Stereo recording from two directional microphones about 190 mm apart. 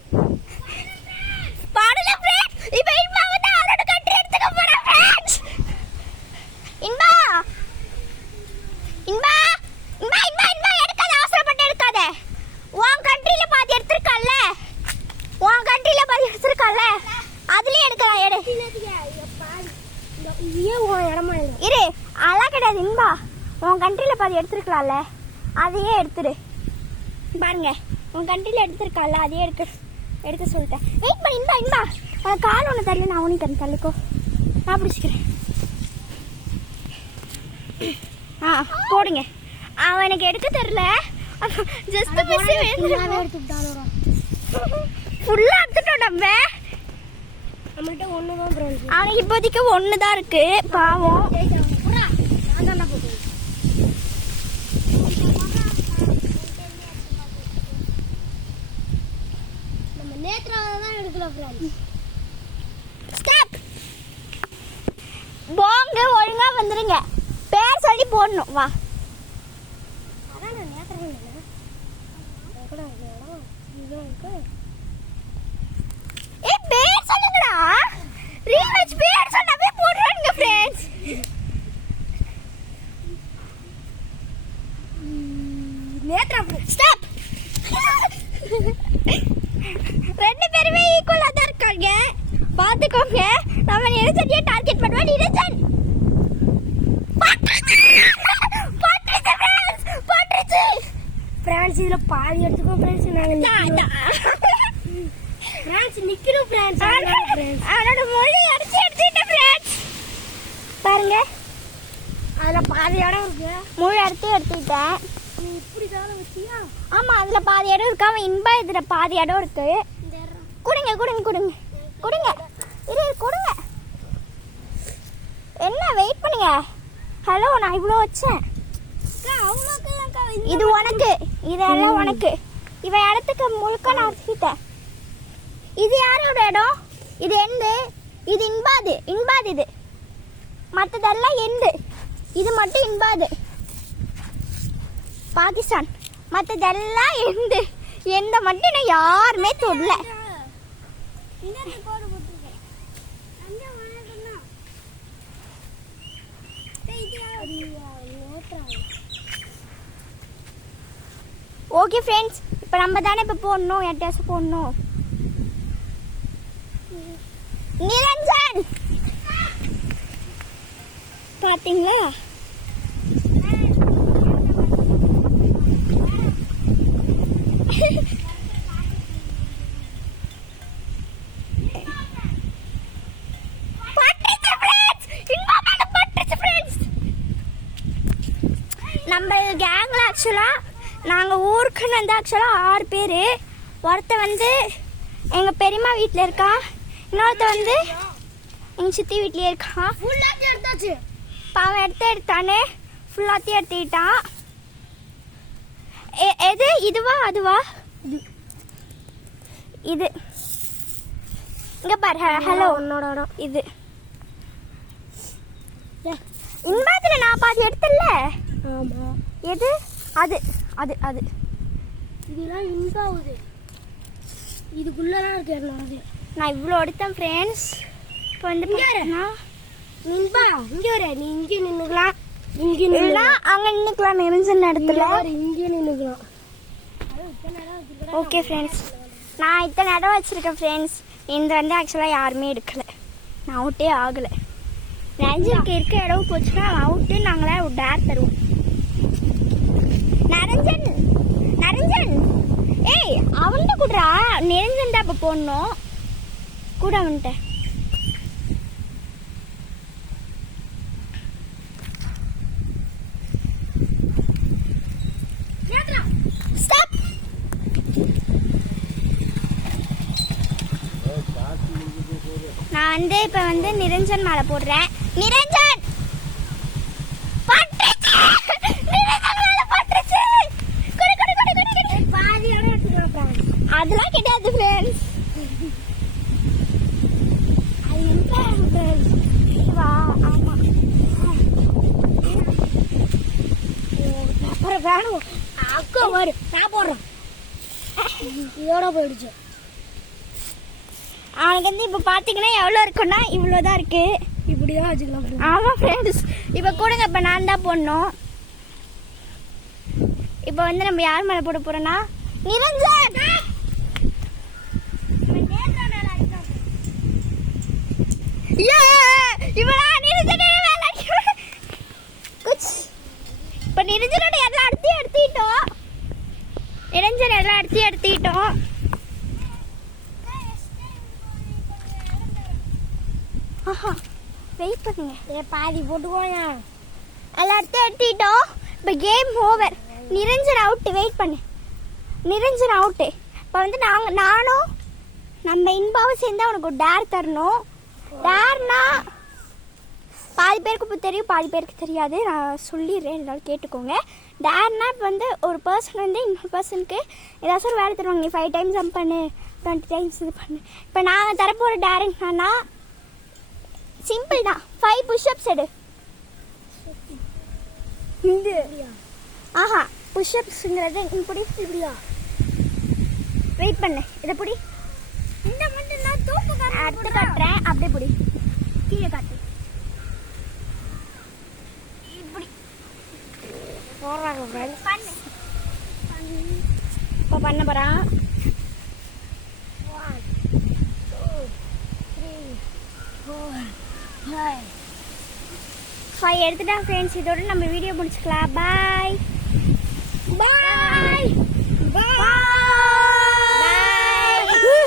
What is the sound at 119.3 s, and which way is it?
Speech, 15° right (ahead or behind).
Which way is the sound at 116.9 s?
30° right (ahead or behind).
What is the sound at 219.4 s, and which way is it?
Speech, 15° left (ahead or behind).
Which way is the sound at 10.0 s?
Centre (ahead or behind).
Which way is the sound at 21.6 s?
Centre (ahead or behind).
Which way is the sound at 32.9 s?
15° right (ahead or behind).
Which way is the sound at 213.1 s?
15° left (ahead or behind).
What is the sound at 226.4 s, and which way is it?
A child's voice, 5° left (ahead or behind).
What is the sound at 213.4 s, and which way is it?
Speech, centre (ahead or behind).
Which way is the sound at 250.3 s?
10° left (ahead or behind).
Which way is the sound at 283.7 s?
5° left (ahead or behind).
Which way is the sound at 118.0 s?
5° right (ahead or behind).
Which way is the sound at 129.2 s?
35° right (ahead or behind).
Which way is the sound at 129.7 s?
20° right (ahead or behind).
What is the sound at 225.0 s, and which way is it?
Speech, 50° left (ahead or behind).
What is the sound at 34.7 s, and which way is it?
Speech, 5° left (ahead or behind).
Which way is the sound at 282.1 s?
60° right (ahead or behind).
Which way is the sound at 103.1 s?
45° left (ahead or behind).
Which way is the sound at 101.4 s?
15° right (ahead or behind).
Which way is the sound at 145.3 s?
20° right (ahead or behind).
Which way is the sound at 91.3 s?
45° right (ahead or behind).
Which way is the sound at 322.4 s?
15° left (ahead or behind).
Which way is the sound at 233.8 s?
20° right (ahead or behind).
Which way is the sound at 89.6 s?
5° left (ahead or behind).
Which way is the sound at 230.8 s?
35° left (ahead or behind).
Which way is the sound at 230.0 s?
60° left (ahead or behind).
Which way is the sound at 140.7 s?
10° right (ahead or behind).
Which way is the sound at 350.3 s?
Centre (ahead or behind).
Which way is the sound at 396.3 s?
Centre (ahead or behind).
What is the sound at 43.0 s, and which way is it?
Speech, 15° left (ahead or behind).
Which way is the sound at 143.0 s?
20° right (ahead or behind).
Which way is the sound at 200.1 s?
60° right (ahead or behind).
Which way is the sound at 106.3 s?
70° left (ahead or behind).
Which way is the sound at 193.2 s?
Centre (ahead or behind).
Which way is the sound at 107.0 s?
10° left (ahead or behind).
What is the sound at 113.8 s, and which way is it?
Speech, 10° right (ahead or behind).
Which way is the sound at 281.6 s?
35° left (ahead or behind).